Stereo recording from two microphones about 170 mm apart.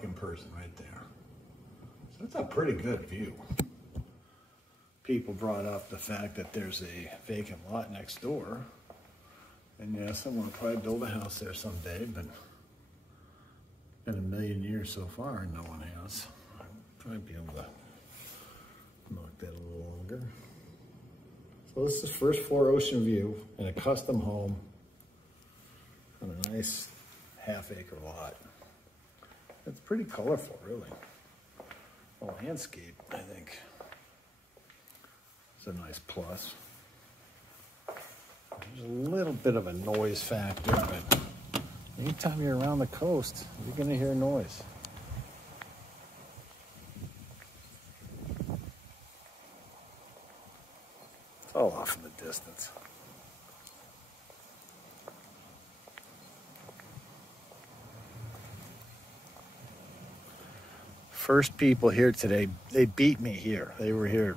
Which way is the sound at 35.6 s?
10° left (ahead or behind).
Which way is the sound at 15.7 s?
Centre (ahead or behind).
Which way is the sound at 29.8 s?
15° left (ahead or behind).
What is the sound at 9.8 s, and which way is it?
Speech, 10° left (ahead or behind).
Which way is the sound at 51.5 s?
15° left (ahead or behind).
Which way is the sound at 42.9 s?
20° right (ahead or behind).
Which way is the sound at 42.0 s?
20° right (ahead or behind).